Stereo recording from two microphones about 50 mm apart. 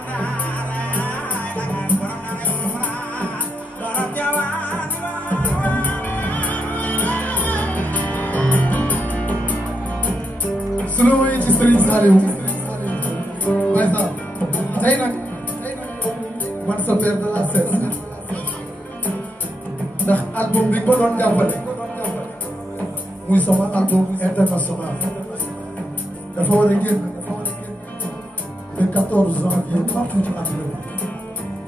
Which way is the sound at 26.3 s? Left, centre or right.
Left.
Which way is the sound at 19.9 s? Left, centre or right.
Left.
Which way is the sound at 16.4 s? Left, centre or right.
Left.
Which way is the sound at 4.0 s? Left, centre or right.
Left.